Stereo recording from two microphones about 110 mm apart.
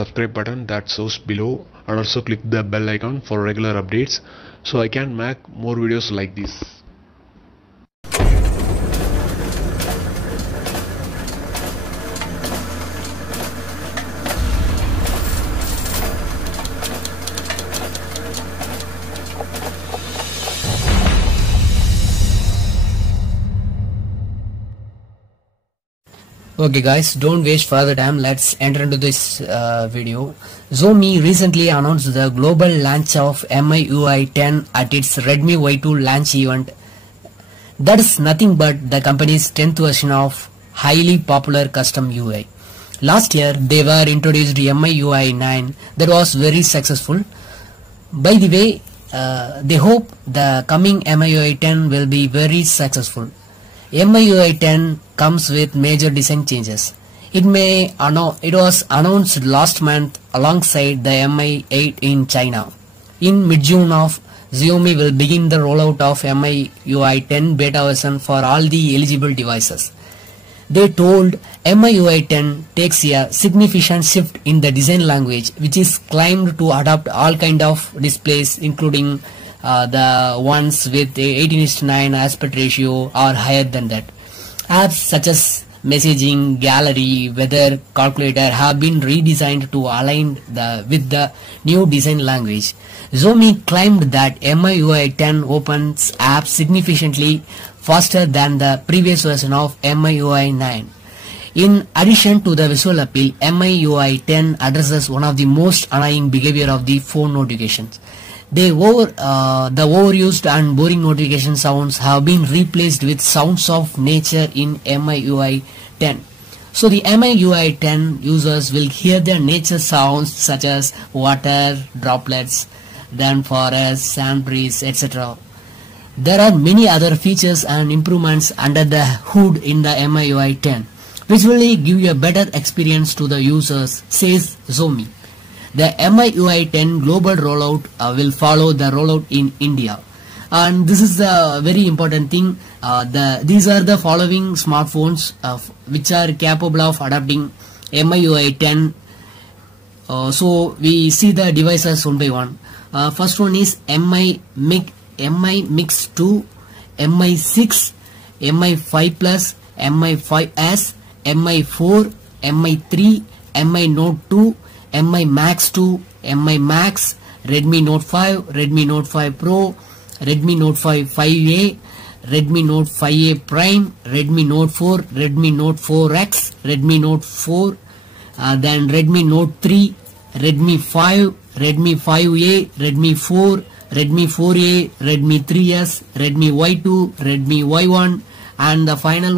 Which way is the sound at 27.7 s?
40° right (ahead or behind).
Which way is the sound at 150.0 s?
45° right (ahead or behind).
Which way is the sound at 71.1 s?
45° right (ahead or behind).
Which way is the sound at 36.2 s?
35° right (ahead or behind).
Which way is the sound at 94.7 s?
25° right (ahead or behind).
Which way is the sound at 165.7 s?
45° right (ahead or behind).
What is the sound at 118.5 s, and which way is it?
A man's voice, 30° right (ahead or behind).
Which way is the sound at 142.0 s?
40° right (ahead or behind).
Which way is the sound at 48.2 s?
40° right (ahead or behind).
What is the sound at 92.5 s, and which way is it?
Speech, 25° right (ahead or behind).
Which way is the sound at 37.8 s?
40° right (ahead or behind).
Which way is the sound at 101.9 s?
30° right (ahead or behind).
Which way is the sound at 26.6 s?
40° right (ahead or behind).